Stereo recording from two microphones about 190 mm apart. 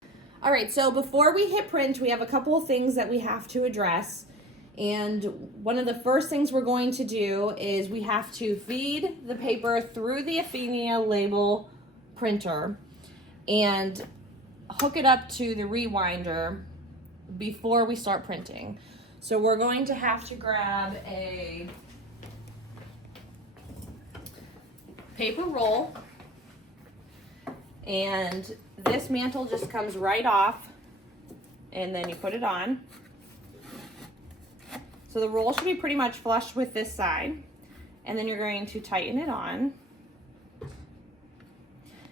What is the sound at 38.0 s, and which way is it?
Speech, 20° right (ahead or behind).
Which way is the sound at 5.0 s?
35° right (ahead or behind).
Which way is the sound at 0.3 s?
25° right (ahead or behind).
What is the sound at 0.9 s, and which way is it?
Speech, 30° right (ahead or behind).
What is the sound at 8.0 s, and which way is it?
Speech, 25° right (ahead or behind).